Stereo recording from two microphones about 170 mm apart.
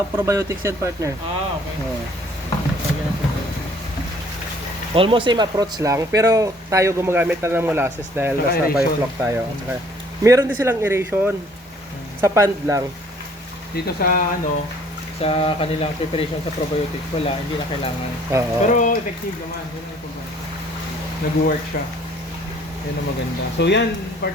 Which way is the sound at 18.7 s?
50° left (ahead or behind).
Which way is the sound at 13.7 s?
55° left (ahead or behind).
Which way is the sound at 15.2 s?
35° left (ahead or behind).